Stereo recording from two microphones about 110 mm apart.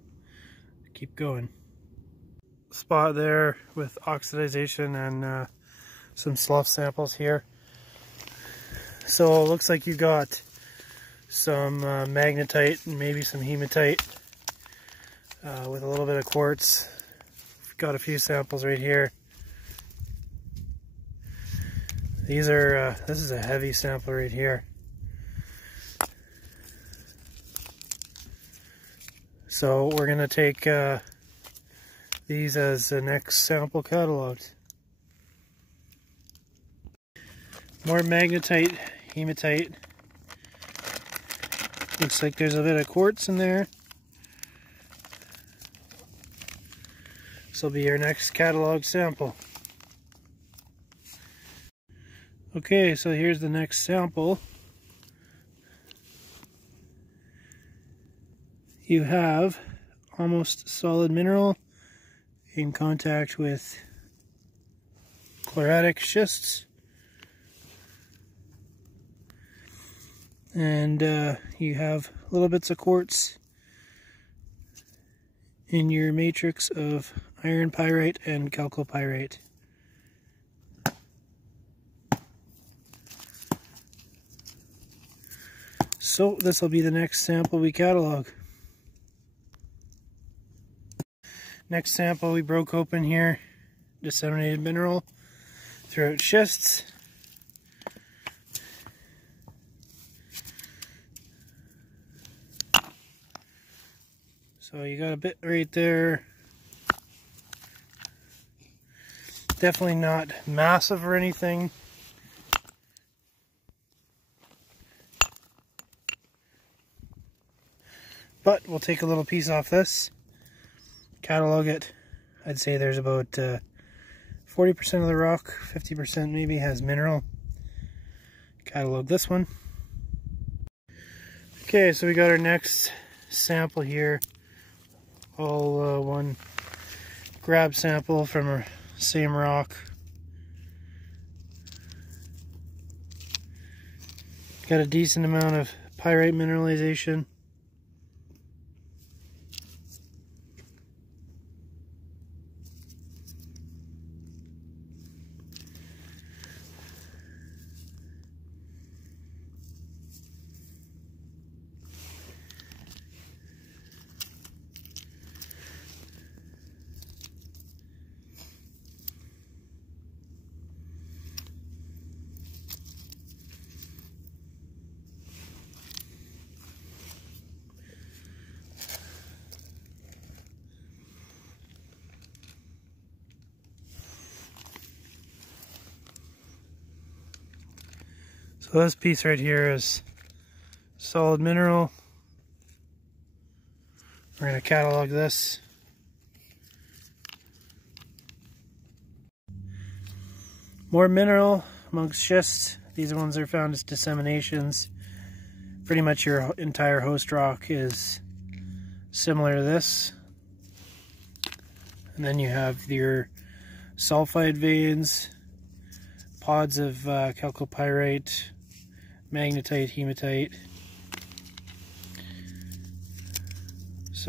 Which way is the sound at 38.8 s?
5° left (ahead or behind).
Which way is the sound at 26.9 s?
20° left (ahead or behind).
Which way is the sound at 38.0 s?
10° left (ahead or behind).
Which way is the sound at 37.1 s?
5° left (ahead or behind).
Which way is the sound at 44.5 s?
10° left (ahead or behind).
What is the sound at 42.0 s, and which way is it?
Speech, 5° left (ahead or behind).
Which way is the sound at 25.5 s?
25° left (ahead or behind).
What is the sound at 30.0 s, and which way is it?
Speech, 15° left (ahead or behind).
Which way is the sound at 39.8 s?
5° right (ahead or behind).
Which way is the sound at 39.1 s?
5° left (ahead or behind).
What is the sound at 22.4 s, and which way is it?
Speech, 20° left (ahead or behind).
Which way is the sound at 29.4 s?
25° left (ahead or behind).